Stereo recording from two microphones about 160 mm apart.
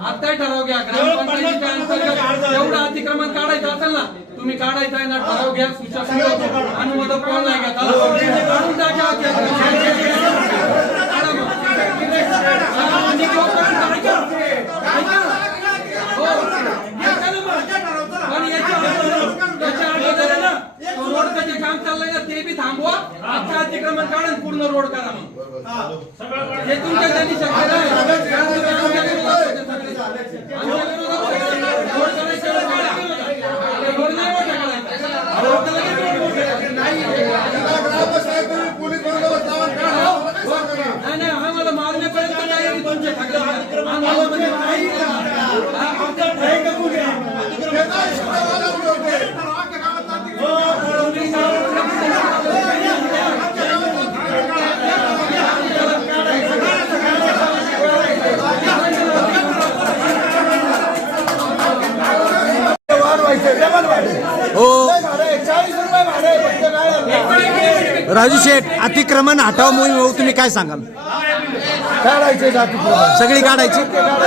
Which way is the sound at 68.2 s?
25° right (ahead or behind).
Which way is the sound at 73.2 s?
15° right (ahead or behind).